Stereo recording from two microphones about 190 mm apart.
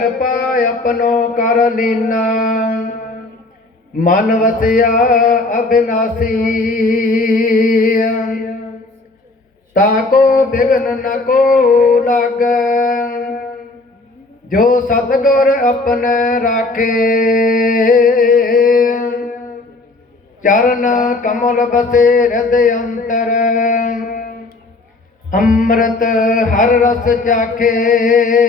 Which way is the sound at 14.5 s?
45° left (ahead or behind).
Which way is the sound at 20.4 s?
45° left (ahead or behind).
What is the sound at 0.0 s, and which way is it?
Mantra, 45° left (ahead or behind).